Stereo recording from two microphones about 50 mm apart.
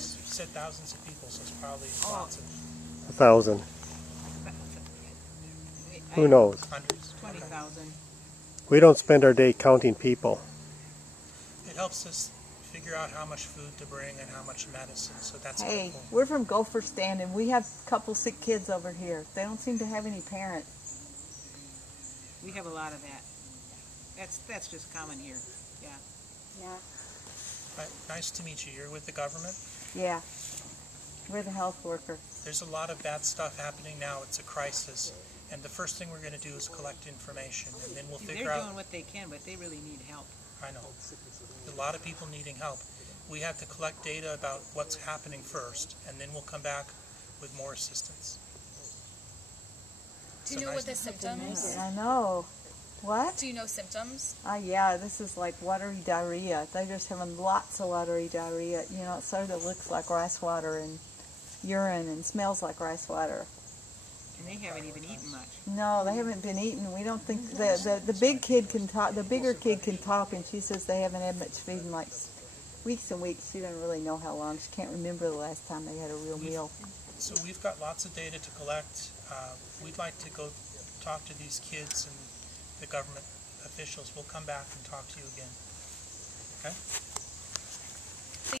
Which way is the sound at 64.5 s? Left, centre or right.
Centre.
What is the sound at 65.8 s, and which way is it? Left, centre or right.
Speech, left.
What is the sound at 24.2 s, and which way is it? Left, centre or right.
Speech, centre.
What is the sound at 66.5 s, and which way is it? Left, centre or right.
Speech, left.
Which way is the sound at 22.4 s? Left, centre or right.
Centre.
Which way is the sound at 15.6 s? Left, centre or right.
Left.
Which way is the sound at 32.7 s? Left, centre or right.
Centre.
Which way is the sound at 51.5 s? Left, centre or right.
Left.